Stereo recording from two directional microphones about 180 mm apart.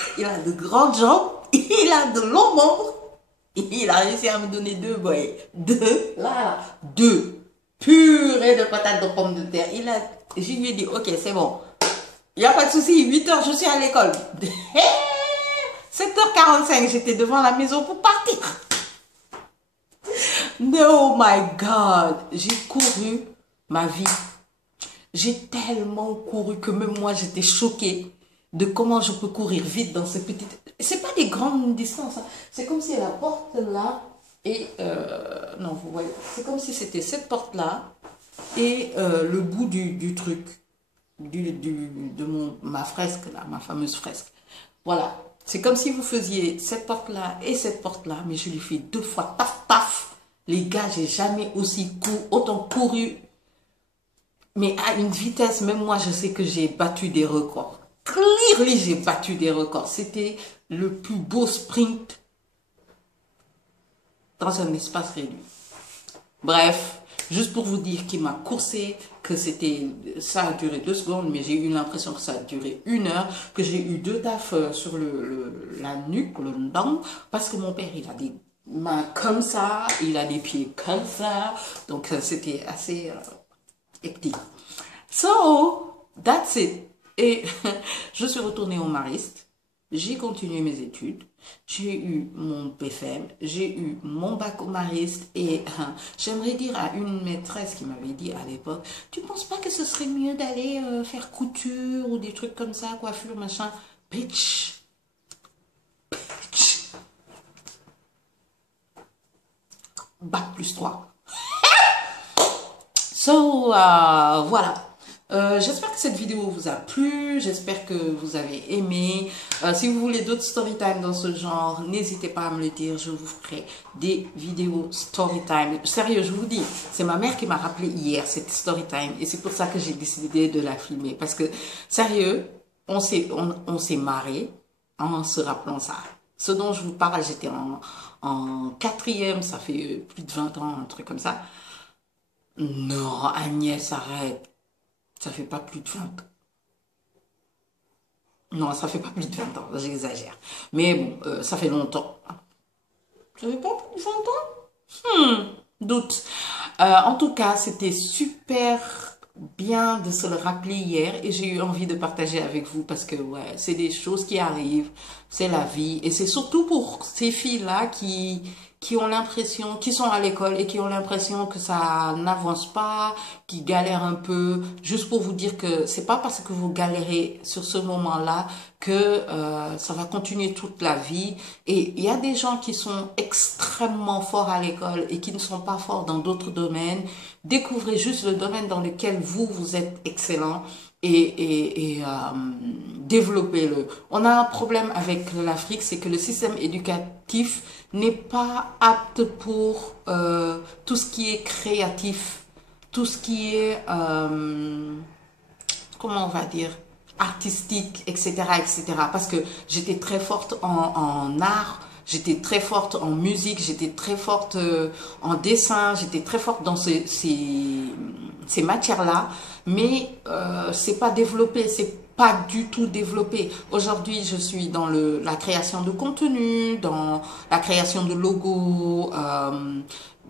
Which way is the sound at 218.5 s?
5° right (ahead or behind).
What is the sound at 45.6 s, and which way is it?
Speech, 10° right (ahead or behind).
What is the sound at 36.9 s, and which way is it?
Speech, centre (ahead or behind).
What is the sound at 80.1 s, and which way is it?
Speech, 5° right (ahead or behind).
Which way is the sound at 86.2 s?
5° right (ahead or behind).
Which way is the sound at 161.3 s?
5° right (ahead or behind).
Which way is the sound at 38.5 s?
15° right (ahead or behind).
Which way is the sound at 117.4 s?
5° right (ahead or behind).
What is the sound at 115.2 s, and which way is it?
Speech, 5° right (ahead or behind).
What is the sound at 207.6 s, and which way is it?
Speech, 5° right (ahead or behind).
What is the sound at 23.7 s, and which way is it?
Speech, 5° right (ahead or behind).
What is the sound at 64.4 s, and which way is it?
Speech, 5° right (ahead or behind).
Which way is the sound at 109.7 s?
10° right (ahead or behind).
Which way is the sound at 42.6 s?
20° right (ahead or behind).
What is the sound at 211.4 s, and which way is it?
Speech, 5° right (ahead or behind).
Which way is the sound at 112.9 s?
5° right (ahead or behind).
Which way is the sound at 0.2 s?
5° right (ahead or behind).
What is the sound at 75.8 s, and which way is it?
Speech, 5° right (ahead or behind).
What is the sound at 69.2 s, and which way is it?
Speech, 5° right (ahead or behind).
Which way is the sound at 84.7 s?
10° right (ahead or behind).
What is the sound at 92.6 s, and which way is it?
Speech, centre (ahead or behind).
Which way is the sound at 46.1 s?
10° right (ahead or behind).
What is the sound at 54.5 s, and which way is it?
Speech, 5° right (ahead or behind).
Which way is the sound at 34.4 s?
Centre (ahead or behind).